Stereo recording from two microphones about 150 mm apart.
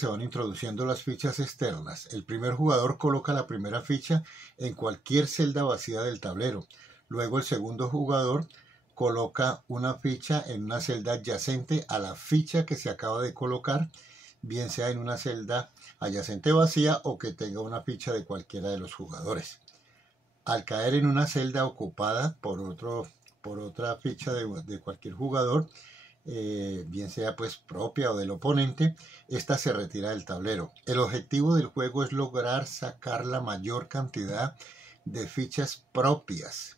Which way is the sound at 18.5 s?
15° right (ahead or behind).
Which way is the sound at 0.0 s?
25° right (ahead or behind).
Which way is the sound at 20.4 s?
10° right (ahead or behind).